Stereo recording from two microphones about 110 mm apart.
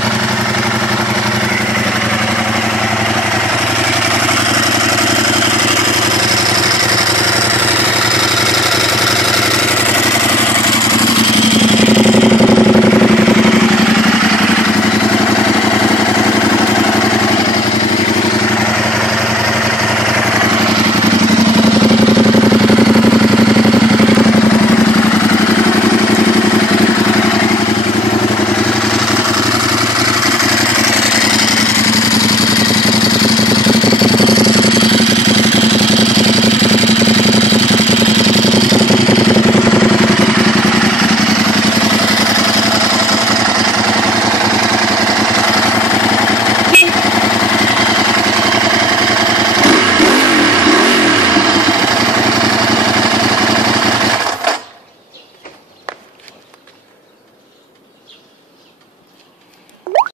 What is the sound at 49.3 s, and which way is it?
Vehicle, 25° right (ahead or behind).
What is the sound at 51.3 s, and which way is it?
Vehicle, 15° right (ahead or behind).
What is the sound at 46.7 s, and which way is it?
Vehicle, 5° left (ahead or behind).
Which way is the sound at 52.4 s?
40° right (ahead or behind).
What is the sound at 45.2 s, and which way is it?
Vehicle, centre (ahead or behind).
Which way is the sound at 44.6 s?
20° right (ahead or behind).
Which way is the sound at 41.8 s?
10° right (ahead or behind).